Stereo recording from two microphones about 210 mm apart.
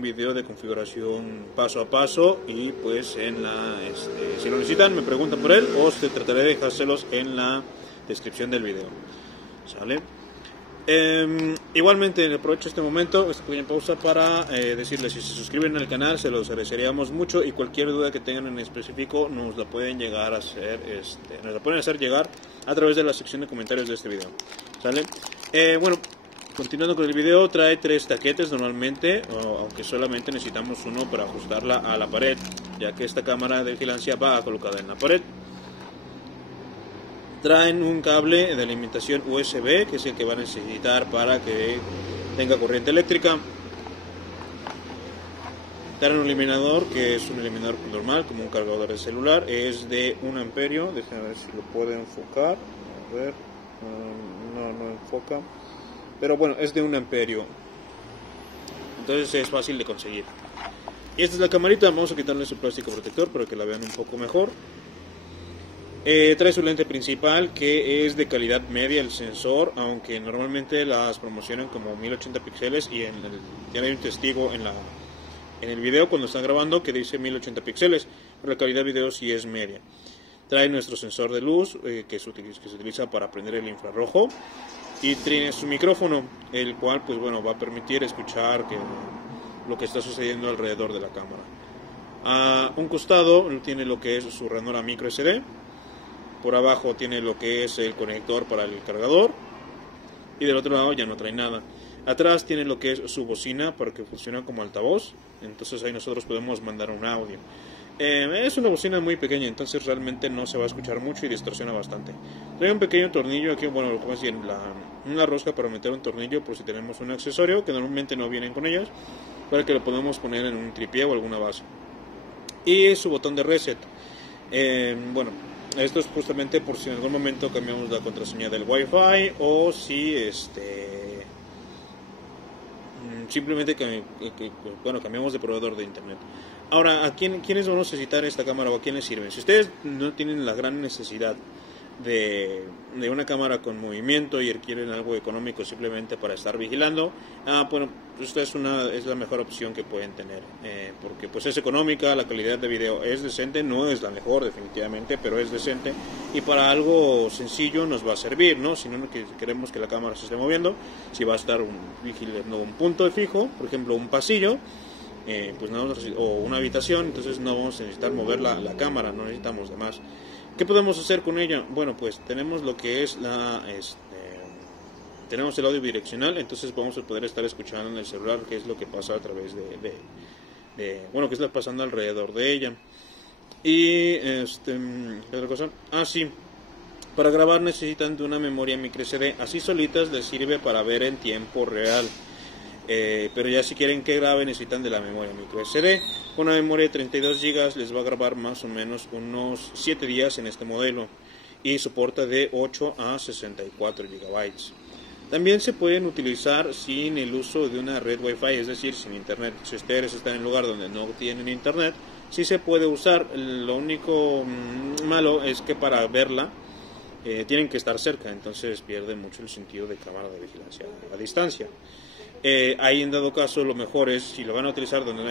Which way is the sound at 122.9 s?
30° right (ahead or behind).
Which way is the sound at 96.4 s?
65° right (ahead or behind).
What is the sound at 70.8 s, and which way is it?
Speech, 60° right (ahead or behind).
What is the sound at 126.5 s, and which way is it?
Speech, 55° right (ahead or behind).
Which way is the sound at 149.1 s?
75° right (ahead or behind).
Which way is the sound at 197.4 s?
65° right (ahead or behind).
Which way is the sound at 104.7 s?
65° right (ahead or behind).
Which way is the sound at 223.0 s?
65° right (ahead or behind).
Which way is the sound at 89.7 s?
30° right (ahead or behind).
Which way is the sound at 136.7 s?
70° right (ahead or behind).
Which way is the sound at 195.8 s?
70° right (ahead or behind).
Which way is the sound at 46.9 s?
25° right (ahead or behind).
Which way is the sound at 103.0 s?
65° right (ahead or behind).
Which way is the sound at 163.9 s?
75° right (ahead or behind).